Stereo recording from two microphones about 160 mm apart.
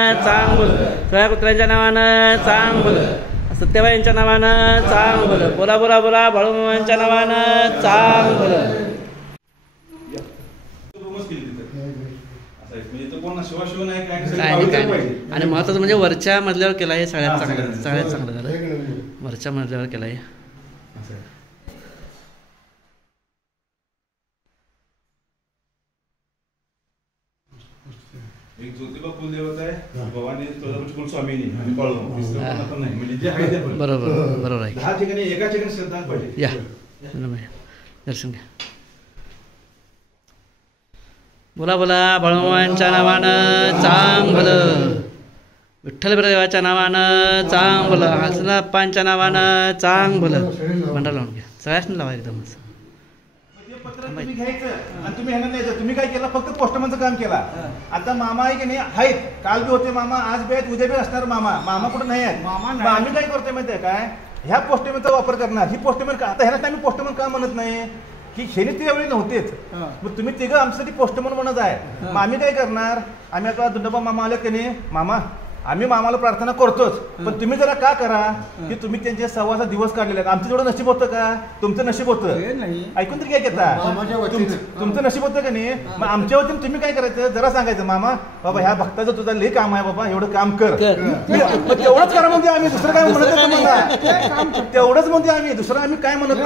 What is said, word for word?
चांग बोल. सगळ्या नावानं चांग बोल. सत्यबाईंच्या नावानं चांग बोल. बोला बोला बोला. बाळूमामांच्या नावानं चांग बोल. आणि महत्वाचं म्हणजे वरच्या मजल्यावर केला आहे. सगळ्यात चांगलं सगळ्यात चांगलं झालं. वरच्या मजल्यावर केला आहे. एक ज्योतिबा कुलदेवता आहे, भवानी तुळजापूरची कुलस्वामिनी आणि बाळूमामा पण नाही. म्हणजे जे आहे ते बरोबर बरोबर आहे. दहा ठिकाणी एका ठिकाणी श्रद्धा पाहिजे. या दर्शन घ्या. बोला बोला. बाळूमामांच्या नावानं चांग भलं. विठ्ठल देवाच्या नावानं चांग भलं. हसनाप्पांच्या नावानं चांग भलं. मंडळ लावून घ्या. सगळ्याच लावा एकदम. तुम्ही घ्यायचं आणि तुम्ही ह्यांना न्यायचं. तुम्ही काय केलं, फक्त पोस्टमनचं काम केला. आता मामा आहे की नाही आहेत, काल बी होते मामा, आज बी आहेत, उद्या बी असणार मामा. मामा कुठं नाही आहेत. आम्ही काय करतोय माहिती आहे काय, ह्या पोस्टमनचा वापर करणार. ही पोस्टमन आता ह्याला आम्ही पोस्टमन का म्हणत नाही की शेनी त्यावेळी नव्हतेच. मग तुम्ही तिघं आमच्यासाठी पोस्टमन म्हणत आहे. मग आम्ही काय करणार, आम्ही आता दुंडोबा मामा आले की नाही, मामा आम्ही मामाला प्रार्थना करतोच, पण तुम्ही जरा का करा की तुम्ही त्यांचे सव्वाचा दिवस काढलेले आहेत. आमचं जेवढं नशीब होतं का, तुमचं नशीब होतं. ऐकून तरी काय घेता, तुमचं नशीब होतं का नाही. मग आमच्या वतीने तुम्ही काय करायचं, जरा सांगायचं मामा बाबा ह्या भक्ताचं तुझं लई काम आहे बाबा, एवढं काम कर. तेवढंच करा म्हणजे आम्ही दुसरं काय म्हणत नाही. तेवढंच म्हणते आम्ही, दुसरं आम्ही काय म्हणत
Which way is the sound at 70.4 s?
15° left (ahead or behind).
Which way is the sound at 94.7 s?
15° left (ahead or behind).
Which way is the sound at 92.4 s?
15° left (ahead or behind).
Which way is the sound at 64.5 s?
15° left (ahead or behind).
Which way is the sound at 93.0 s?
40° left (ahead or behind).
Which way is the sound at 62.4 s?
15° right (ahead or behind).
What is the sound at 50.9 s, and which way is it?
A man's voice, 15° left (ahead or behind).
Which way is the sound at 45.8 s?
5° left (ahead or behind).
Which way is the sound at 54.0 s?
10° left (ahead or behind).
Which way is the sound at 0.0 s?
15° left (ahead or behind).